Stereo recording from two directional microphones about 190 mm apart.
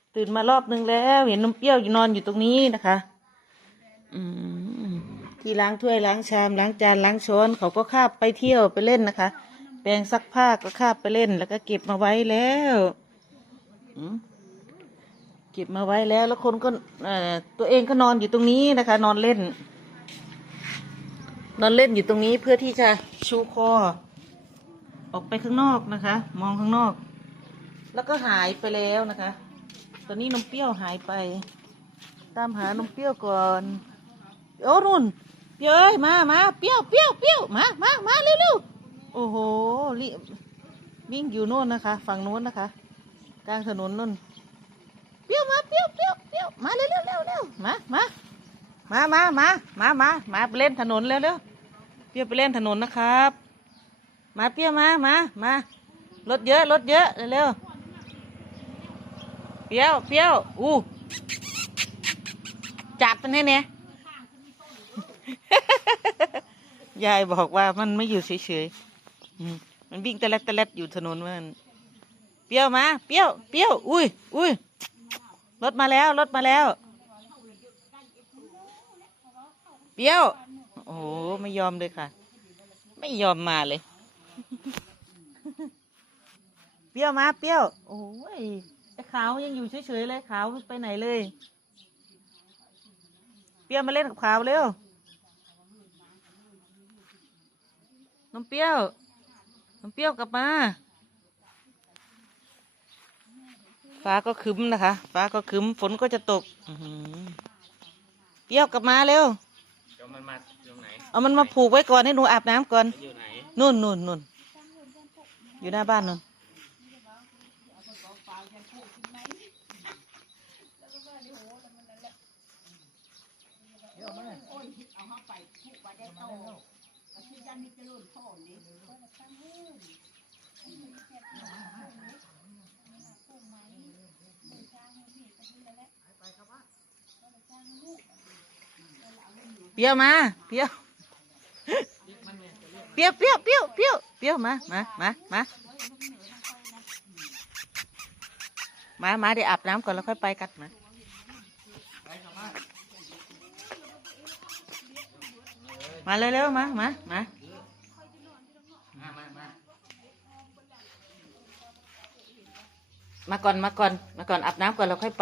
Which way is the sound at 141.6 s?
Centre (ahead or behind).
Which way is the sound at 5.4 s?
20° left (ahead or behind).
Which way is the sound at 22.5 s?
10° right (ahead or behind).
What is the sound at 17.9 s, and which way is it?
Speech, 5° left (ahead or behind).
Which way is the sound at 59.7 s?
Centre (ahead or behind).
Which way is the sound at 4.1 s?
15° right (ahead or behind).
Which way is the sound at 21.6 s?
10° left (ahead or behind).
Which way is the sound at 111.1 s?
20° right (ahead or behind).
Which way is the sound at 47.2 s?
15° right (ahead or behind).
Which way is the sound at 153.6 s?
10° right (ahead or behind).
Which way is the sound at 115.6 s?
15° right (ahead or behind).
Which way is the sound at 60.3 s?
25° right (ahead or behind).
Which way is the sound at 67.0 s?
Centre (ahead or behind).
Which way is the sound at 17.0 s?
5° left (ahead or behind).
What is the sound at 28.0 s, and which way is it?
Speech, 20° right (ahead or behind).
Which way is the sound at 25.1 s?
Centre (ahead or behind).